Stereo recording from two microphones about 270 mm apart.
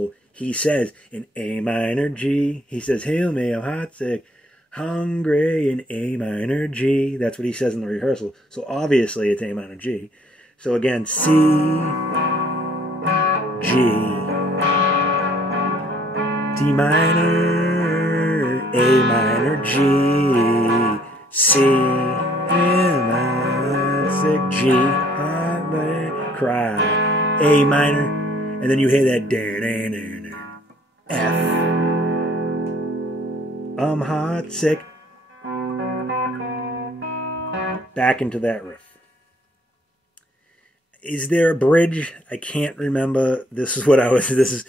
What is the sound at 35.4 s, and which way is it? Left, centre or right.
Music, right.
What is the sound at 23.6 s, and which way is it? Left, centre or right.
Music, centre.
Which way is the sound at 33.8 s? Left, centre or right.
Centre.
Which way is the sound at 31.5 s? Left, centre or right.
Right.